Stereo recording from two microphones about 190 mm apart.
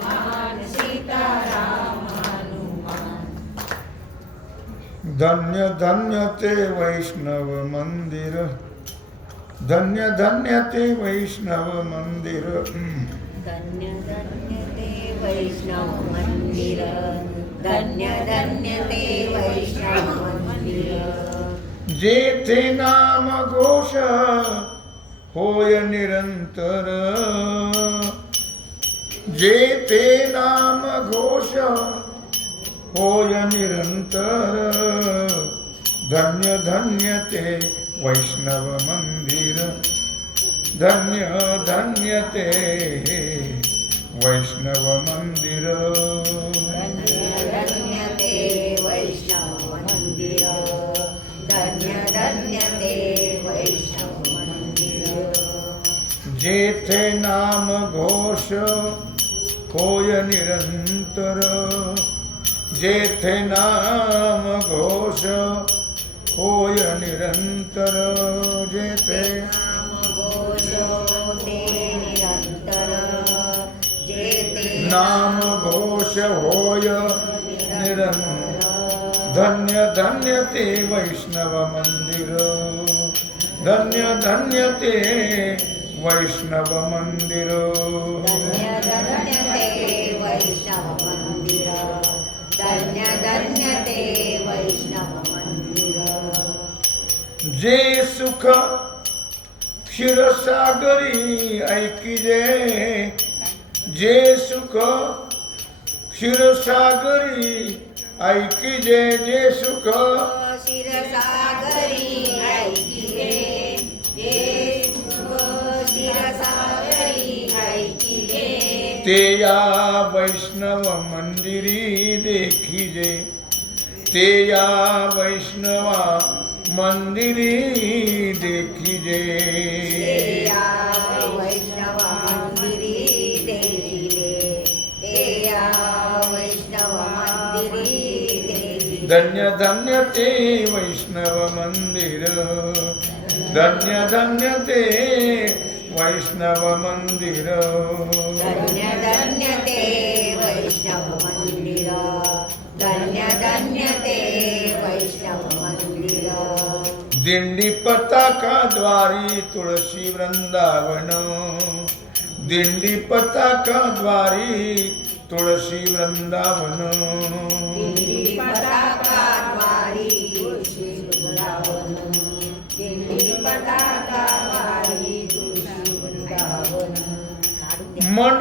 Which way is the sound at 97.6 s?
Centre (ahead or behind).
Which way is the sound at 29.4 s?
Centre (ahead or behind).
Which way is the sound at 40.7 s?
Centre (ahead or behind).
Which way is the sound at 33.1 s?
Centre (ahead or behind).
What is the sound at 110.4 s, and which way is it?
Music, 45° left (ahead or behind).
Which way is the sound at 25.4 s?
Centre (ahead or behind).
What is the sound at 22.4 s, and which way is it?
Carnatic music, centre (ahead or behind).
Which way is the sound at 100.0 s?
Centre (ahead or behind).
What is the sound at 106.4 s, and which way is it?
Music, centre (ahead or behind).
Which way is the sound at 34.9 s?
Centre (ahead or behind).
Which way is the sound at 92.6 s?
45° left (ahead or behind).